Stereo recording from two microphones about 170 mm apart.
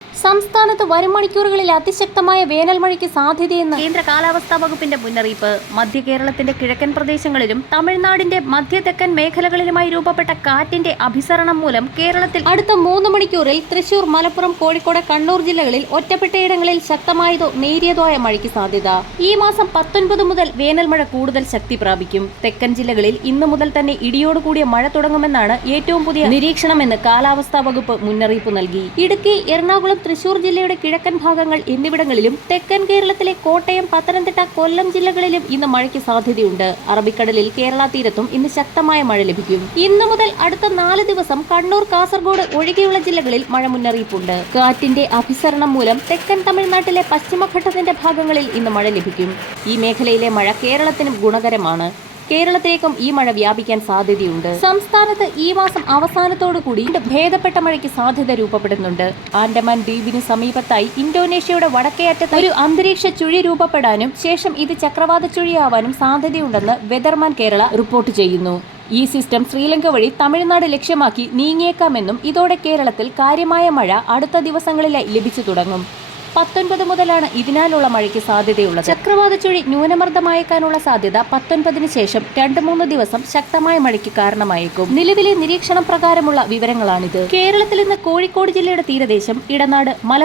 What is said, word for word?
സംസ്ഥാനത്ത് വരും മണിക്കൂറുകളിൽ അതിശക്തമായ വേനൽ മഴയ്ക്ക് സാധ്യതയെന്ന് കേന്ദ്ര കാലാവസ്ഥാ വകുപ്പിന്റെ മുന്നറിയിപ്പ്. മധ്യ കേരളത്തിന്റെ കിഴക്കൻ പ്രദേശങ്ങളിലും തമിഴ്നാടിന്റെ മധ്യ തെക്കൻ മേഖലകളിലുമായി രൂപപ്പെട്ട കാറ്റിന്റെ അഭിസരണം മൂലം കേരളത്തിൽ അടുത്ത മൂന്ന് മണിക്കൂറിൽ തൃശൂർ, മലപ്പുറം, കോഴിക്കോട്, കണ്ണൂർ ജില്ലകളിൽ ഒറ്റപ്പെട്ടയിടങ്ങളിൽ ശക്തമായതോ നേരിയതോ ആയ മഴയ്ക്ക് സാധ്യത. ഈ മാസം പത്തൊൻപത് മുതൽ വേനൽ മഴ കൂടുതൽ ശക്തി പ്രാപിക്കും. തെക്കൻ ജില്ലകളിൽ ഇന്നു മുതൽ തന്നെ ഇടിയോടുകൂടിയ മഴ തുടങ്ങുമെന്നാണ് ഏറ്റവും പുതിയ നിരീക്ഷണമെന്ന് കാലാവസ്ഥാ വകുപ്പ് മുന്നറിയിപ്പ് നൽകി. ഇടുക്കി, എറണാകുളം, തൃശൂർ ജില്ലയുടെ കിഴക്കൻ ഭാഗങ്ങൾ എന്നിവിടങ്ങളിലും തെക്കൻ കേരളത്തിലെ കോട്ടയം, പത്തനംതിട്ട, കൊല്ലം ജില്ലകളിലും ഇന്ന് മഴയ്ക്ക് സാധ്യതയുണ്ട്. അറബിക്കടലിൽ കേരള തീരത്തും ഇന്ന് ശക്തമായ മഴ ലഭിക്കും. ഇന്നു മുതൽ അടുത്ത നാല് ദിവസം കണ്ണൂർ, കാസർഗോഡ് ഒഴികെയുള്ള ജില്ലകളിൽ മഴ മുന്നറിയിപ്പുണ്ട്. കാറ്റിന്റെ അഭിസരണം മൂലം തെക്കൻ തമിഴ്നാട്ടിലെ പശ്ചിമഘട്ടത്തിന്റെ ഭാഗങ്ങളിൽ ഇന്ന് മഴ ലഭിക്കും. ഈ മേഖലയിലെ മഴ കേരളത്തിനും ഗുണകരമാണ്. കേരളത്തിലേക്കും ഈ മഴ വ്യാപിക്കാൻ സാധ്യതയുണ്ട്. സംസ്ഥാനത്ത് ഈ മാസം അവസാനത്തോടുകൂടി ഭേദപ്പെട്ട മഴയ്ക്ക് സാധ്യത രൂപപ്പെടുന്നുണ്ട്. ആൻഡമാൻ ദ്വീപിന് സമീപത്തായി ഇന്തോനേഷ്യയുടെ വടക്കേ അറ്റത്ത് ഒരു അന്തരീക്ഷ ചുഴി രൂപപ്പെടാനും ശേഷം ഇത് ചക്രവാത ചുഴിയാവാനും സാധ്യതയുണ്ടെന്ന് വെതർമാൻ കേരള റിപ്പോർട്ട് ചെയ്യുന്നു. ഈ സിസ്റ്റം ശ്രീലങ്ക വഴി തമിഴ്നാട് ലക്ഷ്യമാക്കി നീങ്ങിയേക്കാമെന്നും ഇതോടെ കേരളത്തിൽ കാര്യമായ മഴ അടുത്ത ദിവസങ്ങളിലായി ലഭിച്ചു തുടങ്ങും. പത്തൊൻപത് മുതലാണ് ഇതിനാലുള്ള മഴയ്ക്ക് സാധ്യതയുള്ളത്. ചക്രവാത ചുഴി ന്യൂനമർദ്ദമായേക്കാനുള്ള സാധ്യത പത്തൊൻപതിന് ശേഷം രണ്ട് മൂന്ന് ദിവസം ശക്തമായ മഴയ്ക്ക് കാരണമായേക്കും. നിലവിലെ നിരീക്ഷണം പ്രകാരമുള്ള വിവരങ്ങളാണിത്. കേരളത്തിൽ ഇന്ന് കോഴിക്കോട് ജില്ലയുടെ തീരദേശം, ഇടനാട്, മലപ്പുറം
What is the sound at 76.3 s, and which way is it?
Speech, 35° right (ahead or behind).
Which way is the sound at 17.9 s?
25° right (ahead or behind).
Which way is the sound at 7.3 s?
35° right (ahead or behind).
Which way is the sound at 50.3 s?
40° right (ahead or behind).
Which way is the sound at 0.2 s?
25° right (ahead or behind).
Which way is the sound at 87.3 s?
40° right (ahead or behind).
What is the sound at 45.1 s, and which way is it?
Speech, 35° right (ahead or behind).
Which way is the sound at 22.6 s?
45° right (ahead or behind).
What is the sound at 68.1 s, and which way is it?
Speech, 35° right (ahead or behind).